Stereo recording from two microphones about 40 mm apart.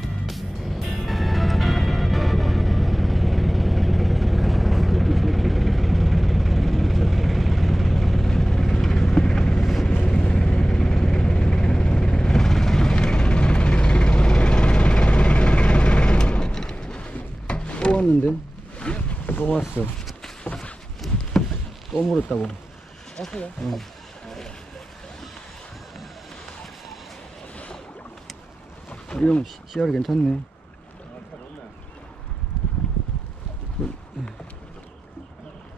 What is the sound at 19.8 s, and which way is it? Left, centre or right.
Speech, left.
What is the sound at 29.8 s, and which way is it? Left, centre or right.
Speech, centre.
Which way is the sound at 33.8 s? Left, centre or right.
Centre.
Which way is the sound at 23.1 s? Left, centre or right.
Centre.